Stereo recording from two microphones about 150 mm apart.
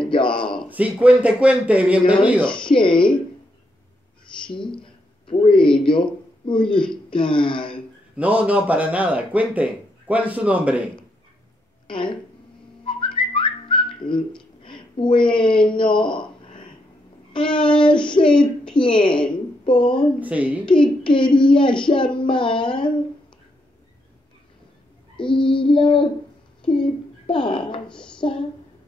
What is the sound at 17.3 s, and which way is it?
Child singing, 35° left (ahead or behind).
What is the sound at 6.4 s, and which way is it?
Speech, 35° left (ahead or behind).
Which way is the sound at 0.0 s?
35° left (ahead or behind).